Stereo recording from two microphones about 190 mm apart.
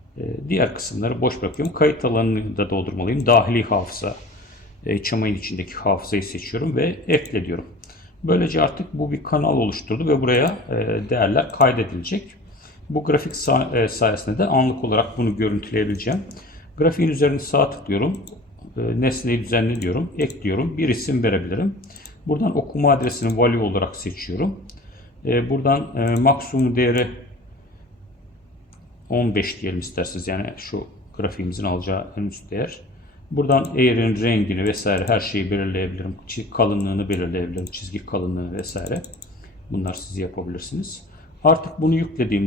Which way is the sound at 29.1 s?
50° left (ahead or behind).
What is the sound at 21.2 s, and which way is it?
Speech, 50° left (ahead or behind).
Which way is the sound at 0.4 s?
50° left (ahead or behind).